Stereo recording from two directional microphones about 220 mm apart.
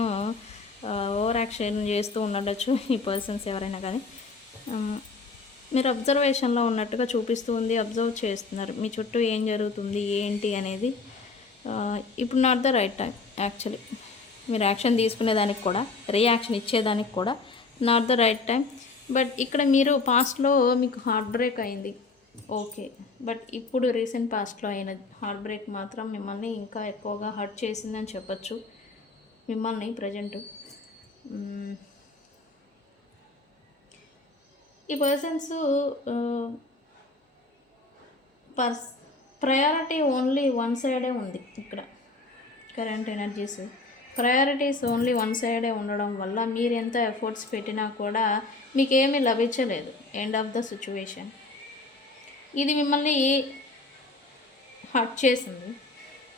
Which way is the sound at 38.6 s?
35° left (ahead or behind).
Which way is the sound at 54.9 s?
35° left (ahead or behind).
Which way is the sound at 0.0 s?
30° left (ahead or behind).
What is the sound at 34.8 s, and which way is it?
A woman's voice, 35° left (ahead or behind).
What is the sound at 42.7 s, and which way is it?
A woman's voice, 35° left (ahead or behind).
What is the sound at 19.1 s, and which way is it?
A woman's voice, 35° left (ahead or behind).